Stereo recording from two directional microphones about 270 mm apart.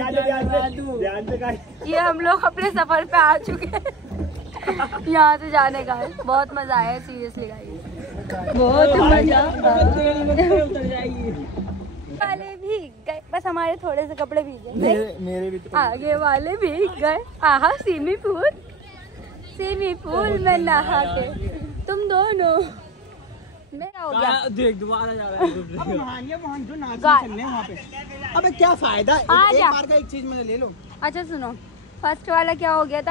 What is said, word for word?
ये हम लोग अपने सफर पे आ चुके हैं यहाँ से जाने का। बहुत मजा आया सीरियसली गाइस, बहुत मजा। वाले भीग गए, बस हमारे थोड़े से कपड़े भीगे। मेरे, मेरे भी तो। आगे वाले भीग गए। आहा स्विमिंग पूल, स्विमिंग पूल में नहा के तुम दोनों। मेरा हो गया। देख दोबारा जा रहा है। वहाँ पे अबे क्या फायदा, एक बार का एक चीज मैंने ले लो। अच्छा सुनो, फर्स्ट वाला क्या हो गया था?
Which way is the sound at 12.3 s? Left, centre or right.
Centre.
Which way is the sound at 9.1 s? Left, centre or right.
Right.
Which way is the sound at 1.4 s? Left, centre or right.
Centre.